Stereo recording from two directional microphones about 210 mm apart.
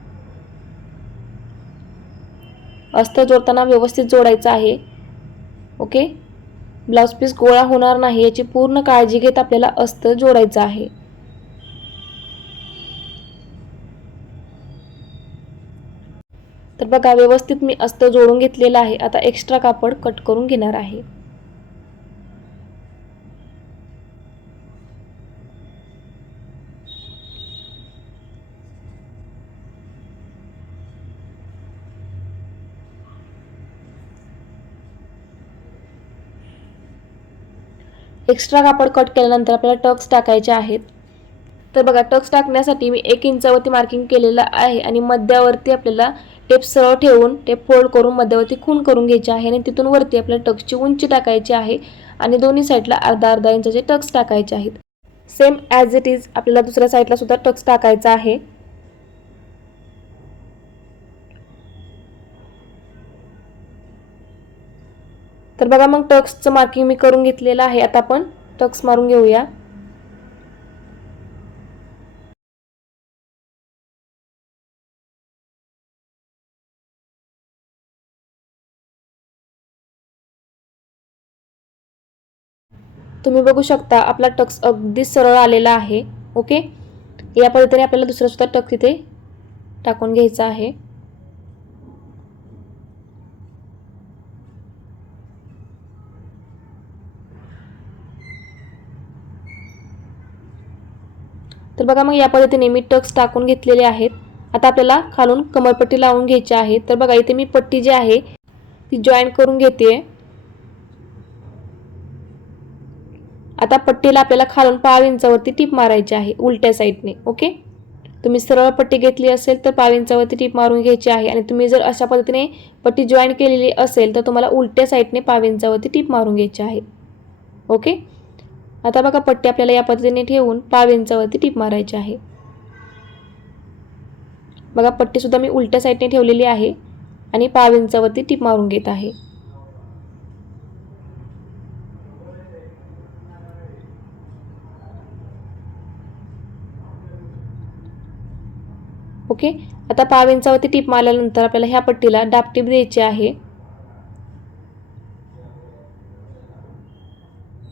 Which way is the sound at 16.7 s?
25° left (ahead or behind).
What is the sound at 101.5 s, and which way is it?
A woman's voice, 25° left (ahead or behind).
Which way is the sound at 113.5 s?
25° left (ahead or behind).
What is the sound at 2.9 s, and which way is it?
A woman's voice, 20° left (ahead or behind).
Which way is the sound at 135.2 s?
25° left (ahead or behind).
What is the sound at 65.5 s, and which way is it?
A woman's voice, 20° left (ahead or behind).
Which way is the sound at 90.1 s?
25° left (ahead or behind).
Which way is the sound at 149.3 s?
25° left (ahead or behind).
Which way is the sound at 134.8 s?
25° left (ahead or behind).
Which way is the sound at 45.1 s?
25° left (ahead or behind).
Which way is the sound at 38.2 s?
20° left (ahead or behind).